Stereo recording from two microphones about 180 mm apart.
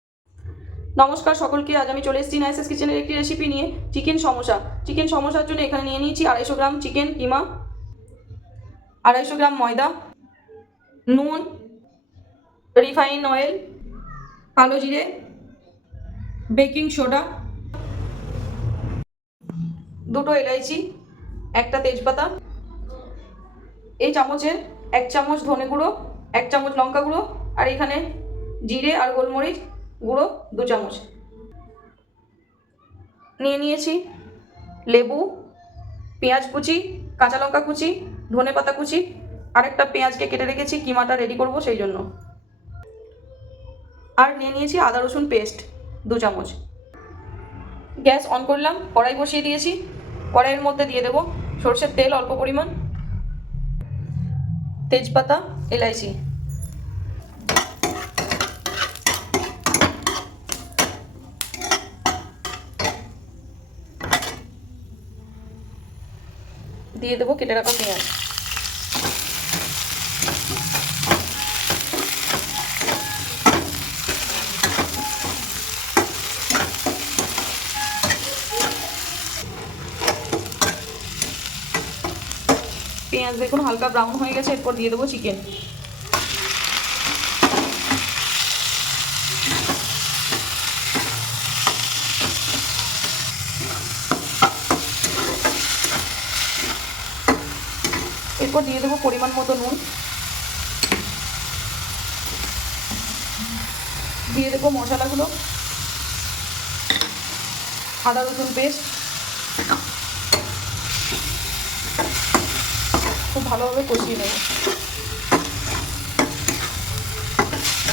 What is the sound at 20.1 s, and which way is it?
A woman's voice, 15° right (ahead or behind).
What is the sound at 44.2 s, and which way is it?
A woman's voice, 15° right (ahead or behind).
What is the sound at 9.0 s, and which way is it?
A woman's voice, 10° right (ahead or behind).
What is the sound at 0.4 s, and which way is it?
A woman's voice, 5° right (ahead or behind).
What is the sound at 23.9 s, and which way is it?
A woman's voice, 10° right (ahead or behind).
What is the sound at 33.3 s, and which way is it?
A woman's voice, centre (ahead or behind).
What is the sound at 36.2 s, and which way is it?
A woman's voice, 15° right (ahead or behind).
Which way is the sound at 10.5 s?
Centre (ahead or behind).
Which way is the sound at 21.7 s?
20° right (ahead or behind).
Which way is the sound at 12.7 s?
Centre (ahead or behind).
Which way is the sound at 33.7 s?
15° right (ahead or behind).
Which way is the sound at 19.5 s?
Centre (ahead or behind).